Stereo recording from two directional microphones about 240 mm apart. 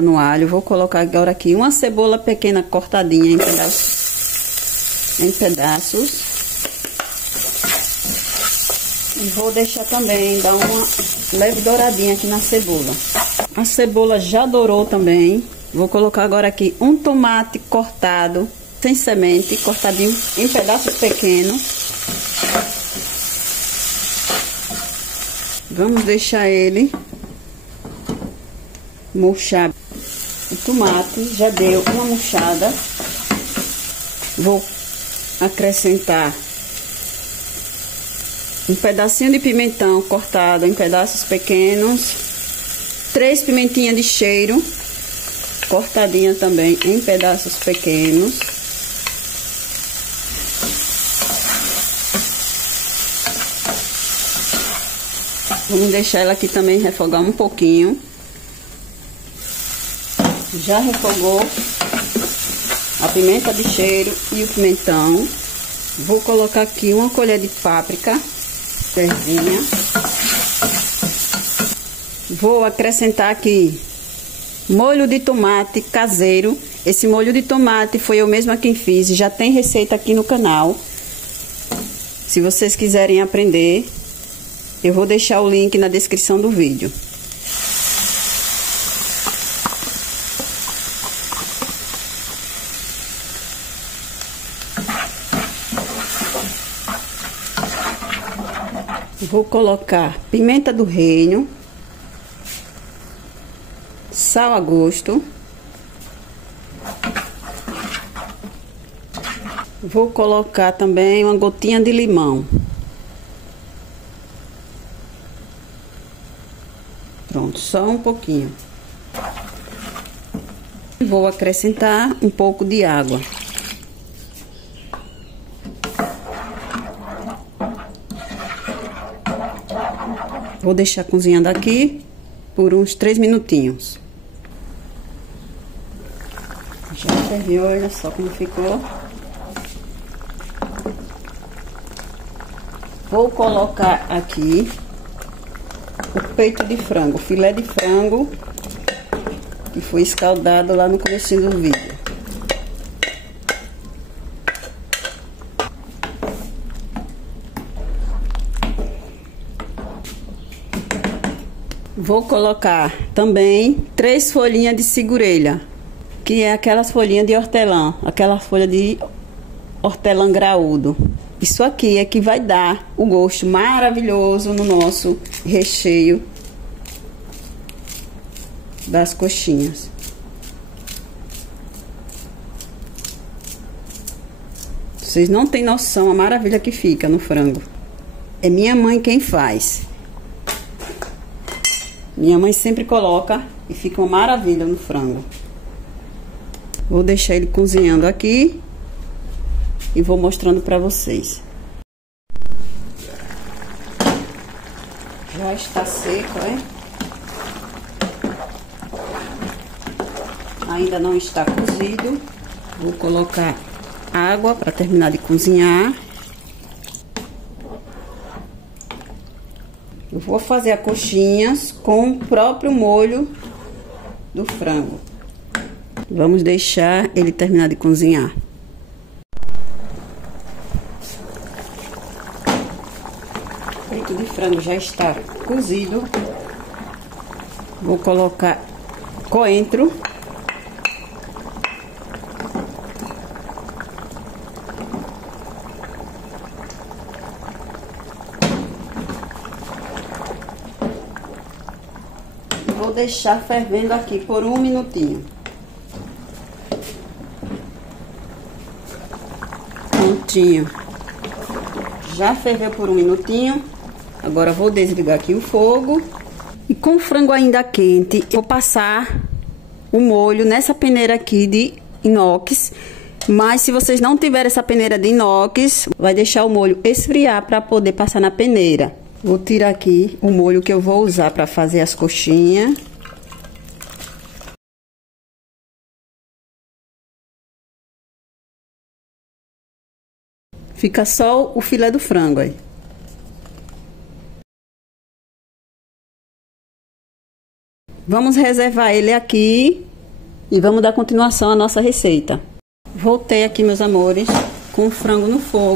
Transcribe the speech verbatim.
no alho. Vou colocar agora aqui uma cebola pequena cortadinha em pedaços. Em pedaços. E vou deixar também dar uma leve douradinha aqui na cebola. A cebola já dourou também. Vou colocar agora aqui um tomate cortado, sem semente, cortadinho em pedaços pequenos. Vamos deixar ele murchar. O tomate já deu uma murchada. Vou acrescentar um pedacinho de pimentão cortado em pedaços pequenos. Três pimentinhas de cheiro, cortadinha também em pedaços pequenos. Vamos deixar ela aqui também refogar um pouquinho. Já refogou a pimenta de cheiro e o pimentão. Vou colocar aqui uma colher de páprica verdinha. Vou acrescentar aqui molho de tomate caseiro. Esse molho de tomate foi eu mesma quem fiz. Já tem receita aqui no canal. Se vocês quiserem aprender, eu vou deixar o link na descrição do vídeo. Vou colocar pimenta do reino, sal a gosto. Vou colocar também uma gotinha de limão. Pronto, só um pouquinho. Vou acrescentar um pouco de água. Vou deixar cozinhando aqui por uns três minutinhos. Já ferveu, olha só como ficou. Vou colocar aqui o peito de frango, o filé de frango que foi escaldado lá no comecinho do vídeo. Vou colocar também três folhinhas de segurelha, que é aquelas folhinhas de hortelã, aquela folha de hortelã graúdo. Isso aqui é que vai dar o gosto maravilhoso no nosso recheio das coxinhas. Vocês não têm noção a maravilha que fica no frango. É minha mãe quem faz. Minha mãe sempre coloca e fica uma maravilha no frango. Vou deixar ele cozinhando aqui e vou mostrando pra vocês. Já está seco, é? Ainda não está cozido. Vou colocar água para terminar de cozinhar. Eu vou fazer as coxinhas com o próprio molho do frango. Vamos deixar ele terminar de cozinhar. O peito de frango já está cozido. Vou colocar coentro. Vou deixar fervendo aqui por um minutinho. Prontinho. Já ferveu por um minutinho. Agora vou desligar aqui o fogo. E com o frango ainda quente, eu vou passar o molho nessa peneira aqui de inox. Mas se vocês não tiverem essa peneira de inox, vai deixar o molho esfriar para poder passar na peneira. Vou tirar aqui o molho que eu vou usar para fazer as coxinhas. Fica só o filé do frango aí. Vamos reservar ele aqui e vamos dar continuação à nossa receita. Voltei aqui, meus amores, com o frango no fogo.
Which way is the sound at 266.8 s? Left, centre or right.
Left.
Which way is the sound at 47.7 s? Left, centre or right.
Right.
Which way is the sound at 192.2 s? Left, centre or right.
Right.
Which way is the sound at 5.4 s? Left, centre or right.
Right.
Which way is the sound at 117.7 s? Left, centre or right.
Right.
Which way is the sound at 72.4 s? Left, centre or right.
Right.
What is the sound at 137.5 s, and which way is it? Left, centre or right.
Speech, right.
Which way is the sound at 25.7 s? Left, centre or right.
Right.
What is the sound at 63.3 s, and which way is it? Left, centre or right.
Speech, right.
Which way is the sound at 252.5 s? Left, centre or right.
Centre.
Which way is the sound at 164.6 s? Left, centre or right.
Right.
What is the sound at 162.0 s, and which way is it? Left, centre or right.
Speech, right.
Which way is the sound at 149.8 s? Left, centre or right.
Right.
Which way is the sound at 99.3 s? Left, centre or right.
Right.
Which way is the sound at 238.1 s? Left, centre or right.
Right.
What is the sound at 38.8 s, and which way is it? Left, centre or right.
Speech, right.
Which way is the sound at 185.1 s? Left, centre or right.
Right.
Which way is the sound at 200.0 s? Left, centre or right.
Right.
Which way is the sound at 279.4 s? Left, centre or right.
Left.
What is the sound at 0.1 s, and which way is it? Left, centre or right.
Speech, right.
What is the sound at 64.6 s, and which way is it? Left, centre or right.
Speech, right.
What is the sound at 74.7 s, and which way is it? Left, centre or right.
Speech, right.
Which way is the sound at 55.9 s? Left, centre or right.
Right.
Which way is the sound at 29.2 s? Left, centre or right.
Right.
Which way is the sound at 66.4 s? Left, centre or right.
Right.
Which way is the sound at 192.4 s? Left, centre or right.
Right.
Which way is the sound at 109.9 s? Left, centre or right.
Right.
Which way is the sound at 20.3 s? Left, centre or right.
Right.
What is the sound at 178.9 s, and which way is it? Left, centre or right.
Speech, right.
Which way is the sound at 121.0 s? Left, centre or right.
Right.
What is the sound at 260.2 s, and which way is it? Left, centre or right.
Speech, right.